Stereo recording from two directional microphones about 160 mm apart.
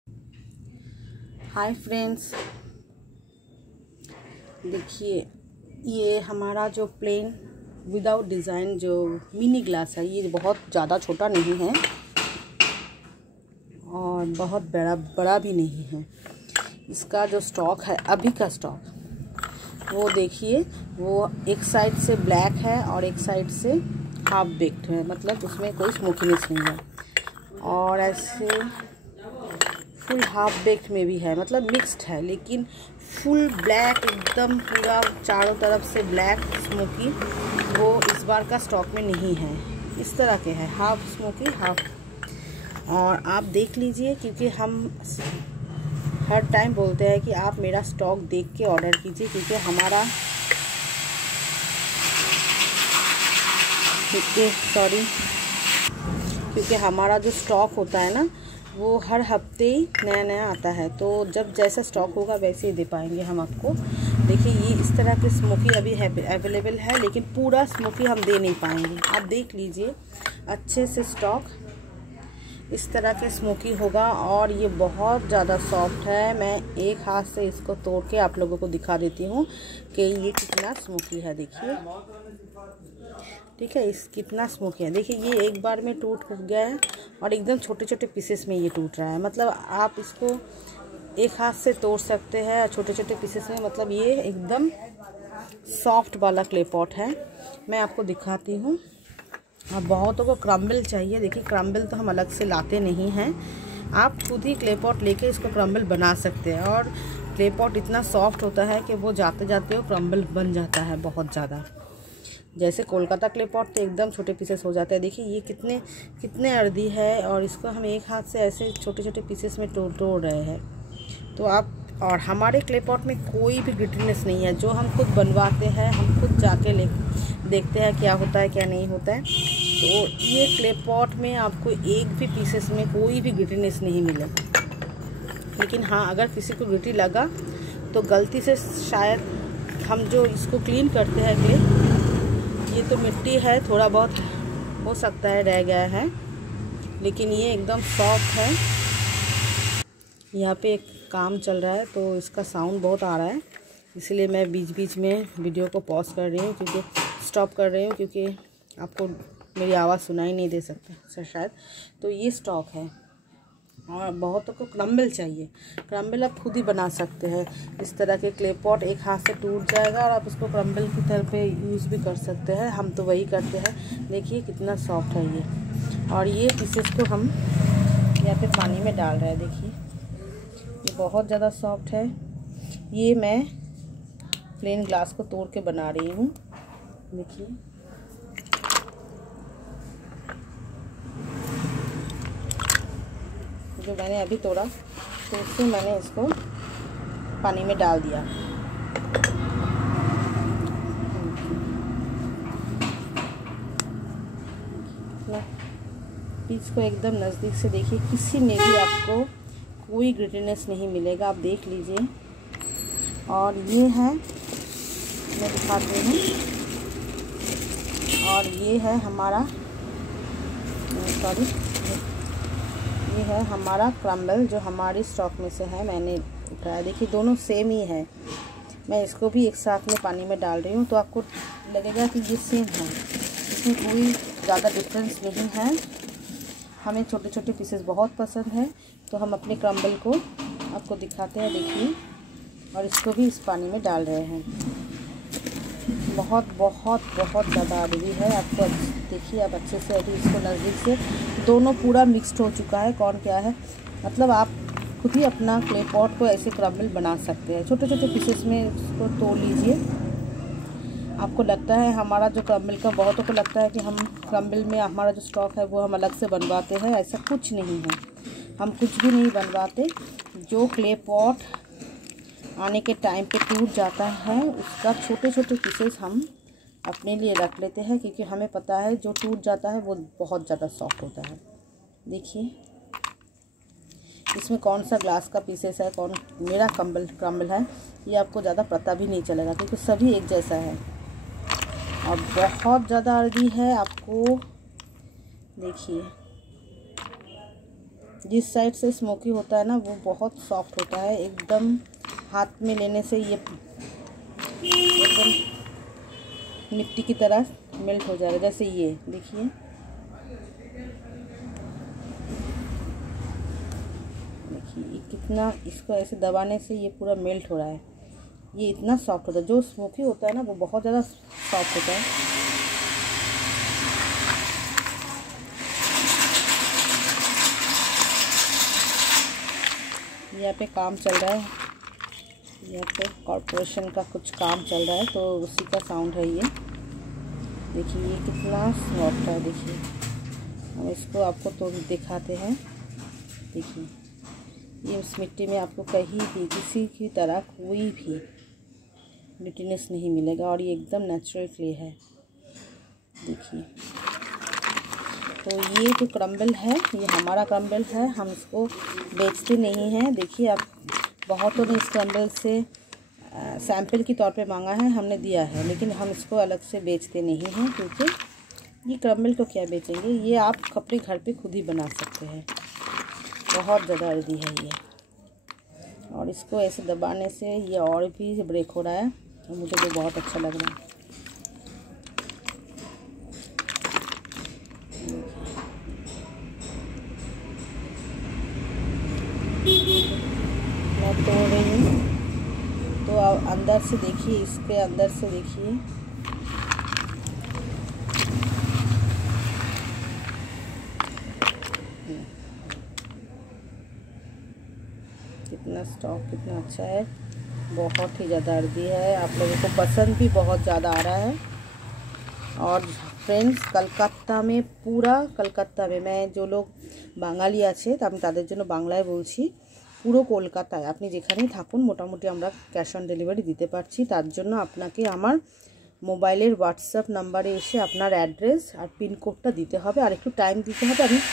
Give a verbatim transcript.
Hi friends, देखिए ये हमारा जो प्लेन विदाउट डिज़ाइन जो मिनी ग्लास है, ये बहुत ज़्यादा छोटा नहीं है और बहुत बड़ा बड़ा भी नहीं है। इसका जो स्टॉक है अभी का स्टॉक वो देखिए, वो एक साइड से ब्लैक है और एक साइड से हाफ बेक्ड है, मतलब उसमें कोई स्मोकीनेस नहीं है। और ऐसे फुल हाफ बेक्ड में भी है, मतलब मिक्स्ड है, लेकिन फुल ब्लैक एकदम पूरा चारों तरफ से ब्लैक स्मोकी वो इस बार का स्टॉक में नहीं है। इस तरह के है, हाफ स्मोकी हाफ। और आप देख लीजिए, क्योंकि हम हर टाइम बोलते हैं कि आप मेरा स्टॉक देख के ऑर्डर कीजिए, क्योंकि हमारा सॉरी क्योंकि हमारा जो स्टॉक होता है ना, वो हर हफ्ते ही नया नया आता है। तो जब जैसा स्टॉक होगा वैसे ही दे पाएंगे हम आपको। देखिए ये इस तरह के स्मोकी अभी अवेलेबल है, लेकिन पूरा स्मोकी हम दे नहीं पाएंगे। आप देख लीजिए अच्छे से, स्टॉक इस तरह के स्मोकी होगा और ये बहुत ज़्यादा सॉफ्ट है। मैं एक हाथ से इसको तोड़ के आप लोगों को दिखा देती हूँ कि ये कितना स्मोकी है। देखिए, ठीक है, इस कितना स्मोकी है। देखिए ये एक बार में टूट फूट गया है और एकदम छोटे छोटे पीसेस में ये टूट रहा है। मतलब आप इसको एक हाथ से तोड़ सकते हैं छोटे छोटे पीसेस में। मतलब ये एकदम सॉफ्ट वाला क्ले पॉट है। मैं आपको दिखाती हूँ। अब बहुतों को क्रम्बल चाहिए। देखिए क्रम्बल तो हम अलग से लाते नहीं हैं, आप खुद ही क्ले पॉट लेके इसको क्रम्बल बना सकते हैं। और क्ले पॉट इतना सॉफ्ट होता है कि वो जाते जाते वो क्रम्बल बन जाता है बहुत ज़्यादा। जैसे कोलकाता क्ले पॉट तो एकदम छोटे पीसेस हो जाते हैं। देखिए ये कितने कितने अर्दी है और इसको हम एक हाथ से ऐसे छोटे छोटे पीसेस में तोड़ तोड़ रहे हैं। तो आप, और हमारे क्ले पॉट में कोई भी ग्लिटरीनेस नहीं है। जो हम खुद बनवाते हैं, हम खुद जाके ले देखते हैं क्या होता है क्या नहीं होता है। तो ये क्ले पॉट में आपको एक भी पीसेस में कोई भी ग्लिटरीनेस नहीं मिलेगा। लेकिन हाँ, अगर किसी को ग्लिटरी लगा तो गलती से शायद हम जो इसको क्लीन करते हैं क्ले, ये तो मिट्टी है, थोड़ा बहुत हो सकता है रह गया है, लेकिन ये एकदम सॉफ्ट है। यहाँ पे एक काम चल रहा है तो इसका साउंड बहुत आ रहा है, इसलिए मैं बीच बीच में वीडियो को पॉज कर रही हूँ, क्योंकि स्टॉप कर रही हूँ, क्योंकि आपको मेरी आवाज़ सुनाई नहीं दे सकता शायद। तो ये स्टॉक है। और बहुतों को क्रम्बल चाहिए। क्रम्बल आप खुद ही बना सकते हैं। इस तरह के क्ले पॉट एक हाथ से टूट जाएगा और आप उसको क्रम्बल की तरह पे यूज़ भी कर सकते हैं। हम तो वही करते हैं। देखिए कितना सॉफ्ट है ये। और ये पीसेस को हम यहाँ पे पानी में डाल रहे हैं। देखिए ये बहुत ज़्यादा सॉफ्ट है। ये मैं प्लेन ग्लास को तोड़ के बना रही हूँ। देखिए जो मैंने अभी तोड़ा, तो उससे मैंने इसको पानी में डाल दिया। पीस को एकदम नज़दीक से देखिए, किसी में भी आपको कोई ग्लिटरीनेस नहीं मिलेगा। आप देख लीजिए। और ये है, मैं दिखाती हूँ। और ये है हमारा, सॉरी ये है हमारा क्रम्बल जो हमारी स्टॉक में से है, मैंने उठाया। देखिए दोनों सेम ही है, मैं इसको भी एक साथ में पानी में डाल रही हूँ, तो आपको लगेगा कि ये सेम है, इसमें कोई ज़्यादा डिफरेंस नहीं है। हमें छोटे छोटे पीसेस बहुत पसंद है, तो हम अपने क्रम्बल को आपको दिखाते हैं, देखिए। और इसको भी इस पानी में डाल रहे हैं। बहुत बहुत बहुत ज़्यादा अरबी है, आपको देखिए आप अच्छे से अभी इसको नज़दीक से, दोनों पूरा मिक्सड हो चुका है। कौन क्या है, मतलब आप खुद ही अपना क्ले पॉट को ऐसे क्रम्बल बना सकते हैं। छोटे छोटे पीसेस में इसको तोड़ लीजिए। आपको लगता है हमारा जो क्रम्बल का, बहुतों को लगता है कि हम क्रम्बल में हमारा जो स्टॉक है वो हम अलग से बनवाते हैं, ऐसा कुछ नहीं है। हम कुछ भी नहीं बनवाते। जो क्ले पॉट आने के टाइम पे टूट जाता है उसका छोटे छोटे पीसेस हम अपने लिए रख लेते हैं, क्योंकि हमें पता है जो टूट जाता है वो बहुत ज़्यादा सॉफ्ट होता है। देखिए इसमें कौन सा ग्लास का पीसेस है, कौन मेरा क्रम्बल क्रम्बल है, ये आपको ज़्यादा पता भी नहीं चलेगा, क्योंकि सभी एक जैसा है। और बहुत ज़्यादा अरबी है। आपको देखिए जिस साइड से स्मोकी होता है ना वो बहुत सॉफ्ट होता है, एकदम हाथ में लेने से ये एकदम मिट्टी की तरह मेल्ट हो जाएगा। जैसे ये देखिए, देखिए कितना, इसको ऐसे दबाने से ये पूरा मेल्ट हो रहा है। ये इतना सॉफ्ट होता है। जो स्मोकी होता है ना वो बहुत ज़्यादा सॉफ्ट होता है। यहाँ पे काम चल रहा है, यहाँ पे कॉर्पोरेशन का कुछ काम चल रहा है, तो उसी का साउंड है ये। देखिए ये कितना सॉफ्ट है। देखिए हम इसको आपको तो दिखाते हैं। देखिए ये उस मिट्टी में आपको कहीं भी किसी की तरह कोई भी ग्लिटनेस नहीं मिलेगा, और ये एकदम नेचुरल क्ले है। देखिए तो ये जो क्रम्बल है ये हमारा क्रम्बल है, हम इसको बेचते नहीं हैं। देखिए आप, बहुतों ने इस क्रम्बल से सैंपल के तौर पे मांगा है, हमने दिया है, लेकिन हम इसको अलग से बेचते नहीं हैं, क्योंकि ये क्रम्बल को क्या बेचेंगे, ये आप अपने घर पे खुद ही बना सकते हैं। बहुत ज़्यादा अरबी है ये, और इसको ऐसे दबाने से ये और भी ब्रेक हो रहा है, और मुझे तो बहुत अच्छा लग रहा है। मैं तोड़ रही हूँ, तो आप अंदर से देखिए, इसके अंदर से देखिए, कितना स्टॉक कितना अच्छा है। बहुत ही ज़्यादा अरबी है, आप लोगों को पसंद भी बहुत ज़्यादा आ रहा है। और फ्रेंड्स कलकत्ता में, पूरा कलकत्ता में, मैं जो लोग बाঙালি আছে আমি তাদের জন্য বাংলায় বলছি, পুরো কলকাতায় আপনি যেখানেই থাকুন মোটামুটি আমরা ক্যাশ অন ডেলিভারি দিতে পারছি। তার জন্য আপনাকে আমার মোবাইলের হোয়াটসঅ্যাপ নাম্বারে এসে আপনার অ্যাড্রেস আর পিনকোডটা দিতে হবে, আর একটু টাইম দিতে হবে। আমি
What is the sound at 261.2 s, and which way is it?
Speech, 30° right (ahead or behind).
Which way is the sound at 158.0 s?
40° right (ahead or behind).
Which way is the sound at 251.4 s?
25° right (ahead or behind).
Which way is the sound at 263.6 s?
30° right (ahead or behind).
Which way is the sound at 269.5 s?
30° right (ahead or behind).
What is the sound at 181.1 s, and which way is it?
Speech, 30° right (ahead or behind).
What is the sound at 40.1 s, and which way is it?
Speech, 40° right (ahead or behind).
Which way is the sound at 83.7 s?
45° right (ahead or behind).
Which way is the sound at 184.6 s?
35° right (ahead or behind).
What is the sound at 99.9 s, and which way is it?
Speech, 35° right (ahead or behind).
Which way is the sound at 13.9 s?
20° right (ahead or behind).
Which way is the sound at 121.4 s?
50° right (ahead or behind).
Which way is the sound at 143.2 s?
45° right (ahead or behind).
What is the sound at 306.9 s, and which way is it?
Speech, 35° right (ahead or behind).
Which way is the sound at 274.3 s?
30° right (ahead or behind).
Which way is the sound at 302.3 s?
35° right (ahead or behind).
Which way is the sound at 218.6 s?
25° right (ahead or behind).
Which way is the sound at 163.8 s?
35° right (ahead or behind).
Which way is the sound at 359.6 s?
35° right (ahead or behind).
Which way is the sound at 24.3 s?
35° right (ahead or behind).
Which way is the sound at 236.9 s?
25° right (ahead or behind).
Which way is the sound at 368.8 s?
35° right (ahead or behind).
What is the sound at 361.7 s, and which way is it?
Speech, 30° right (ahead or behind).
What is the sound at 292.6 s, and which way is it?
Speech, 30° right (ahead or behind).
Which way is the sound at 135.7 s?
40° right (ahead or behind).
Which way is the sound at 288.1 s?
30° right (ahead or behind).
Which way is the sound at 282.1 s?
30° right (ahead or behind).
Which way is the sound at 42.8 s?
65° right (ahead or behind).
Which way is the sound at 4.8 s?
25° right (ahead or behind).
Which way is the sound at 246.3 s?
25° right (ahead or behind).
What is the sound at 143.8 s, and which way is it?
Speech, 45° right (ahead or behind).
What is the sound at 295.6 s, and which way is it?
Speech, 30° right (ahead or behind).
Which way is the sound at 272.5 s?
30° right (ahead or behind).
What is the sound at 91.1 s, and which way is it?
Speech, 40° right (ahead or behind).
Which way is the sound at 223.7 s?
20° right (ahead or behind).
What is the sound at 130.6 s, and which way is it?
Speech, 40° right (ahead or behind).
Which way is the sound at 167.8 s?
25° right (ahead or behind).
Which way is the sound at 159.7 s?
45° right (ahead or behind).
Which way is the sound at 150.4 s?
40° right (ahead or behind).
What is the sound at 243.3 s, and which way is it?
A woman's voice, 25° right (ahead or behind).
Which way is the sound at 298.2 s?
35° right (ahead or behind).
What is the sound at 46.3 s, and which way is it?
Speech, 45° right (ahead or behind).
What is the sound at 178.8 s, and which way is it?
Speech, 35° right (ahead or behind).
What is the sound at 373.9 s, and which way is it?
Speech, 35° right (ahead or behind).